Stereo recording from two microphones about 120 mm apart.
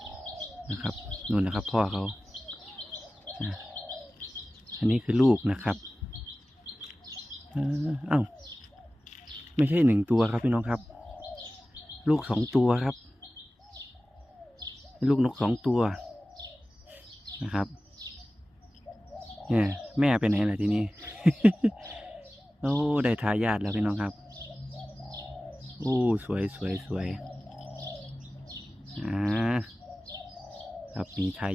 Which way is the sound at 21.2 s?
5° right (ahead or behind).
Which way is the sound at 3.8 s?
15° left (ahead or behind).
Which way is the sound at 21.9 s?
10° right (ahead or behind).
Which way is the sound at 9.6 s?
15° right (ahead or behind).